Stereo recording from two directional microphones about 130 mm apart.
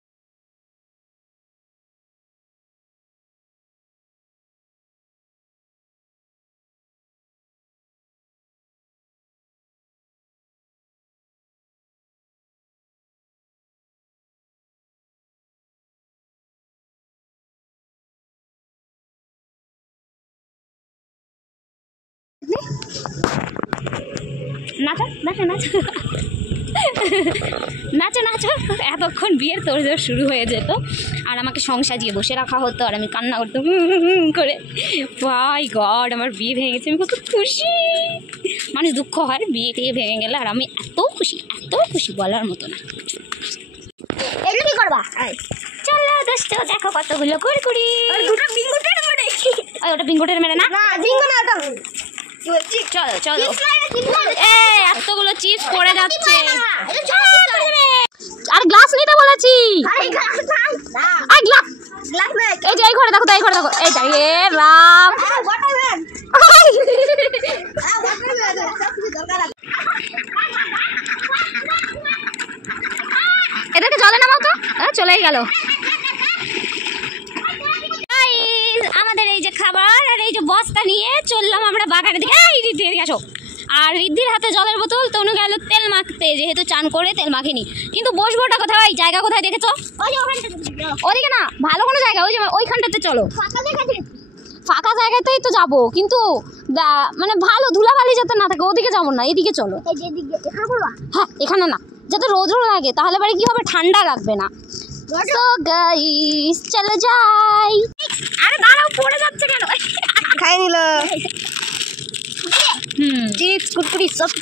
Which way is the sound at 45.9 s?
50° left (ahead or behind).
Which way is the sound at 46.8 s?
40° left (ahead or behind).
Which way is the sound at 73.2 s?
20° left (ahead or behind).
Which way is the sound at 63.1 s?
5° left (ahead or behind).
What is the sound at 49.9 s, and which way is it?
Speech, 25° left (ahead or behind).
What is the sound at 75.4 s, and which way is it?
Splash, 25° left (ahead or behind).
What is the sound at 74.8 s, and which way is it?
A woman's voice, 15° left (ahead or behind).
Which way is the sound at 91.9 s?
5° right (ahead or behind).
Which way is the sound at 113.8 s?
20° left (ahead or behind).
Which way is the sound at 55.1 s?
30° left (ahead or behind).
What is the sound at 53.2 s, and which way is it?
A child's voice, 15° left (ahead or behind).